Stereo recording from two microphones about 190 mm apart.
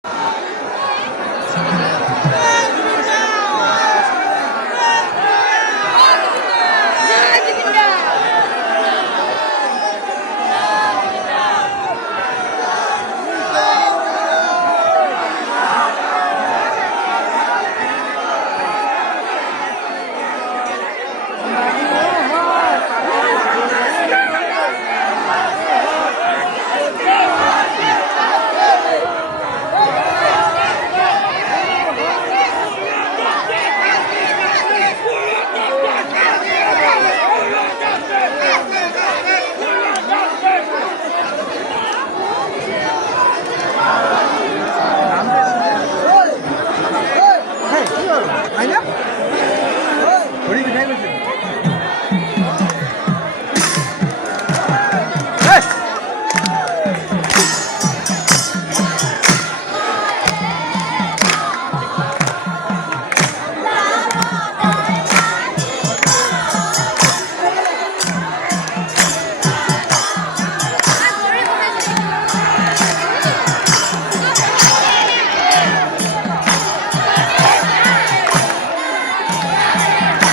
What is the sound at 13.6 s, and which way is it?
Crowd, 25° right (ahead or behind).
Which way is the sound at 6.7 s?
45° right (ahead or behind).